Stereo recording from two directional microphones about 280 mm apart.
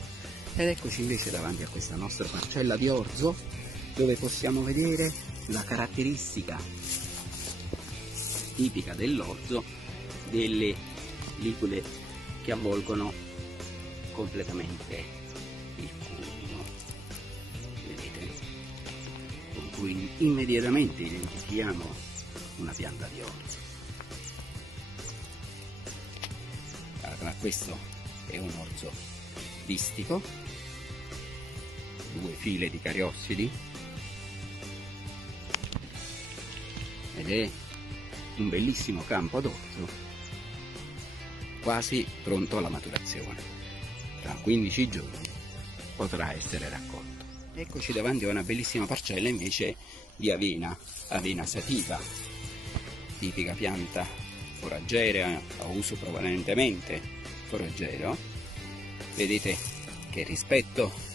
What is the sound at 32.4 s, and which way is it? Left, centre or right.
Speech, centre.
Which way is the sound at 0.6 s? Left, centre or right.
Centre.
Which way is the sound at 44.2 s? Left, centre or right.
Centre.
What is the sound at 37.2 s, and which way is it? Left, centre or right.
Speech, centre.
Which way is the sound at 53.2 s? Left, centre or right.
Centre.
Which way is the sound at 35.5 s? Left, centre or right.
Right.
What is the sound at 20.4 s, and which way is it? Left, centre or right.
Speech, centre.